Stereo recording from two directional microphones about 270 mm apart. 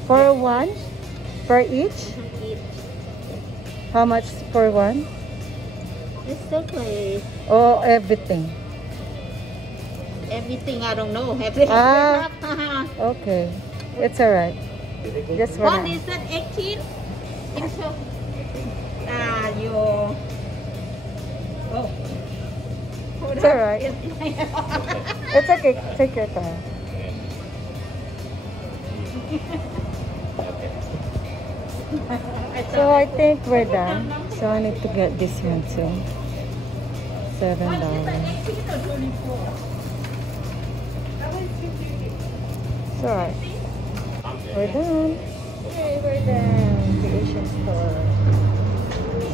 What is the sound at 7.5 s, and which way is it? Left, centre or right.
Speech, centre.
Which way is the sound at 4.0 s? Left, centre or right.
Centre.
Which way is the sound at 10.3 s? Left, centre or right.
Centre.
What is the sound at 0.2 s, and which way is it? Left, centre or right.
Speech, centre.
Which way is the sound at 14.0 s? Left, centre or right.
Centre.